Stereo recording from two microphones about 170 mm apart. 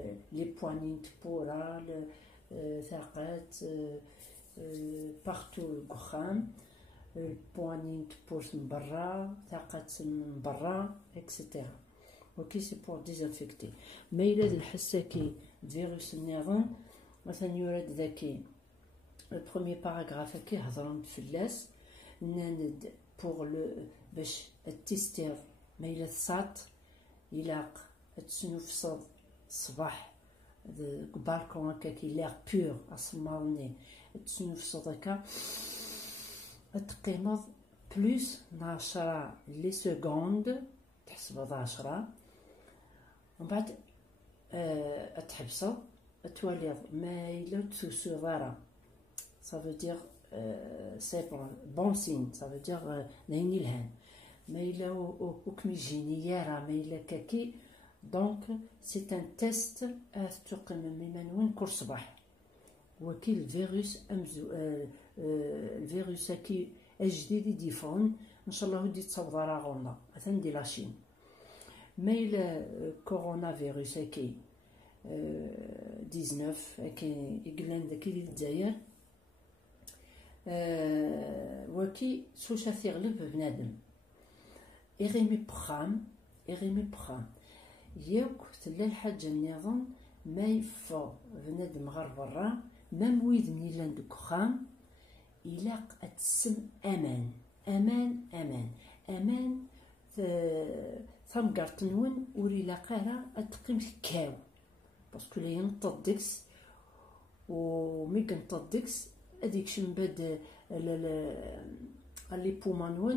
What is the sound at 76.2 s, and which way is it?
Speech, 25° left (ahead or behind).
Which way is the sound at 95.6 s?
25° left (ahead or behind).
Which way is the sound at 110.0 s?
25° left (ahead or behind).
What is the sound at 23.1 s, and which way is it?
Speech, 25° left (ahead or behind).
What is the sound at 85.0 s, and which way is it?
Speech, 25° left (ahead or behind).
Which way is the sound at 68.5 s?
20° left (ahead or behind).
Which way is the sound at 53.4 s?
35° left (ahead or behind).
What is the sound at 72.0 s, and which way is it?
Speech, 25° left (ahead or behind).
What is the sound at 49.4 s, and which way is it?
Speech, 20° left (ahead or behind).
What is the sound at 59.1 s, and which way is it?
Speech, 20° left (ahead or behind).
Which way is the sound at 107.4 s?
25° left (ahead or behind).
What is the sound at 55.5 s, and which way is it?
Speech, 20° left (ahead or behind).